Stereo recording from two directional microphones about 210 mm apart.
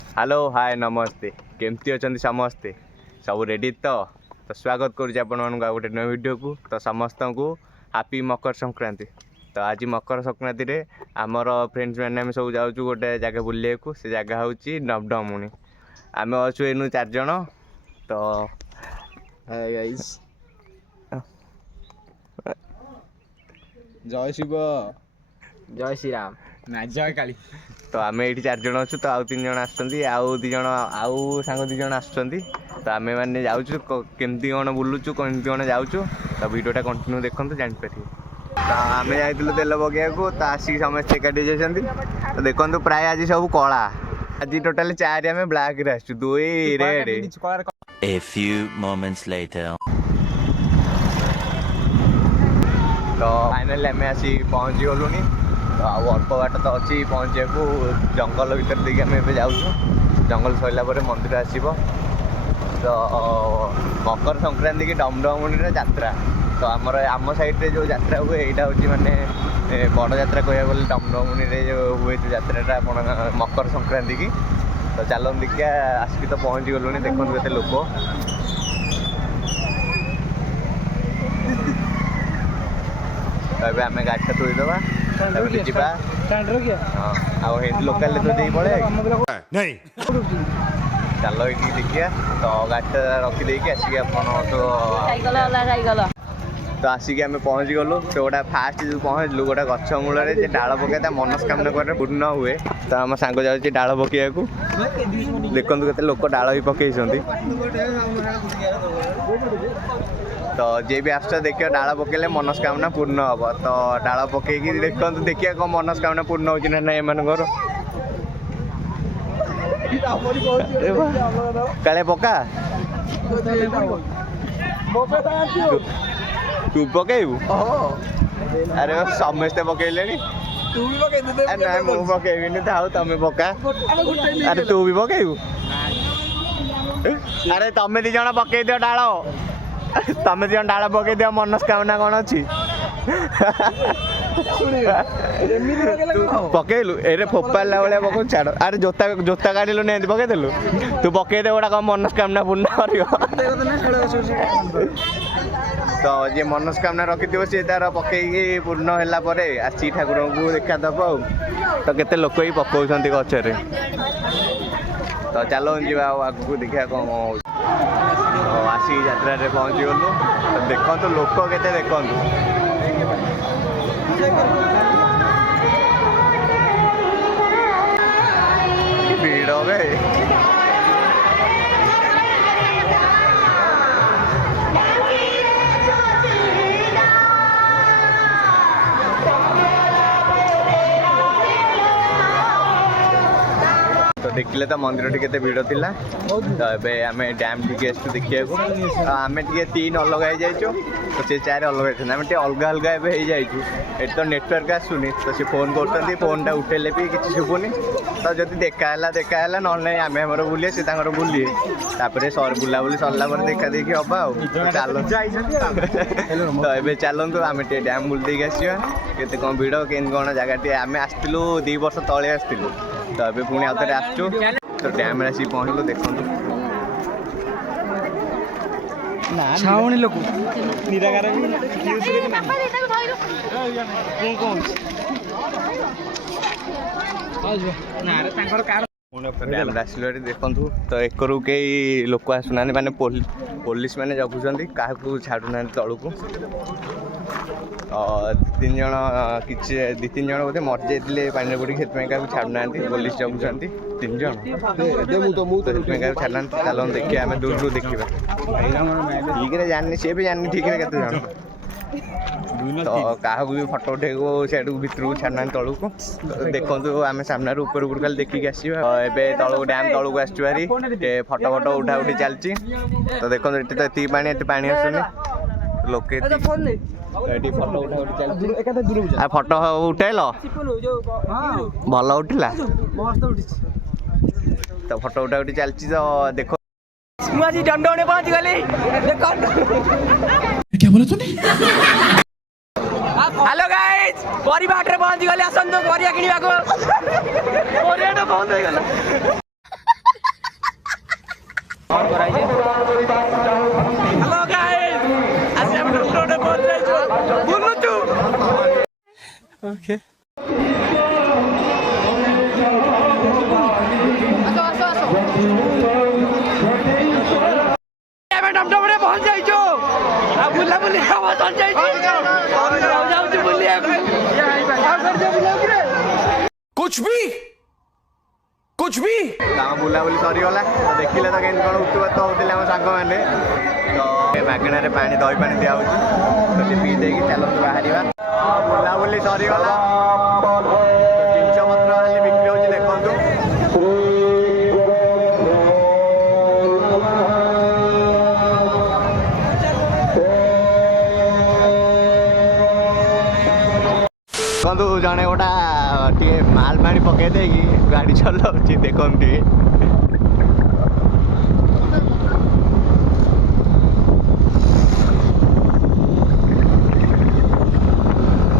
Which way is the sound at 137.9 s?
5° left (ahead or behind).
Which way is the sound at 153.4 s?
55° right (ahead or behind).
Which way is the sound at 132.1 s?
10° left (ahead or behind).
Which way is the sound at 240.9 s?
Centre (ahead or behind).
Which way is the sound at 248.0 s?
5° left (ahead or behind).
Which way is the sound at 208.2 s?
5° left (ahead or behind).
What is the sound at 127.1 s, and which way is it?
Speech, centre (ahead or behind).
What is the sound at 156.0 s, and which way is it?
Speech, 5° left (ahead or behind).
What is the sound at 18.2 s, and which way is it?
Speech, 30° left (ahead or behind).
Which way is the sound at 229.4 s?
25° right (ahead or behind).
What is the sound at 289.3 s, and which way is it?
Speech, 45° right (ahead or behind).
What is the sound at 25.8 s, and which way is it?
Speech, 10° left (ahead or behind).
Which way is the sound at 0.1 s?
5° left (ahead or behind).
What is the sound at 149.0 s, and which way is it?
Speech, 5° left (ahead or behind).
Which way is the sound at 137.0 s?
50° left (ahead or behind).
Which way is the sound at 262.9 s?
Centre (ahead or behind).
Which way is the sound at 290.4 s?
Centre (ahead or behind).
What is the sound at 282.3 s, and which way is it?
A man's voice, 5° right (ahead or behind).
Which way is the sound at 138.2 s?
5° right (ahead or behind).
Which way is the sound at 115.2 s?
Centre (ahead or behind).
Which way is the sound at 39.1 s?
Centre (ahead or behind).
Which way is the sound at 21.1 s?
5° right (ahead or behind).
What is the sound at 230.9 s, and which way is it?
Speech, 30° right (ahead or behind).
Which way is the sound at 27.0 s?
50° right (ahead or behind).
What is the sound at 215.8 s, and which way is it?
Speech, centre (ahead or behind).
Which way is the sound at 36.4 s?
Centre (ahead or behind).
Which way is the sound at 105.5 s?
10° right (ahead or behind).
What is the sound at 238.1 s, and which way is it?
Speech, 35° right (ahead or behind).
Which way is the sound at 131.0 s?
30° left (ahead or behind).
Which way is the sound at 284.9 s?
Centre (ahead or behind).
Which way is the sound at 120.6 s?
5° right (ahead or behind).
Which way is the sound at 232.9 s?
20° left (ahead or behind).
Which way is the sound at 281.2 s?
15° right (ahead or behind).